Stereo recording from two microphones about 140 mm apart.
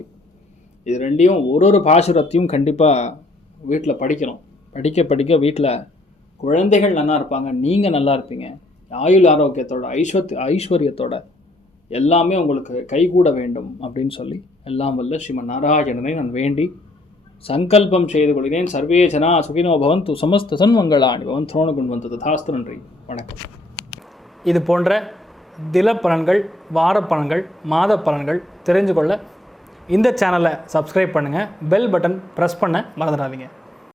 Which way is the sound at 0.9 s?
55° left (ahead or behind).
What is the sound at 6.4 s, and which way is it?
Speech, 60° left (ahead or behind).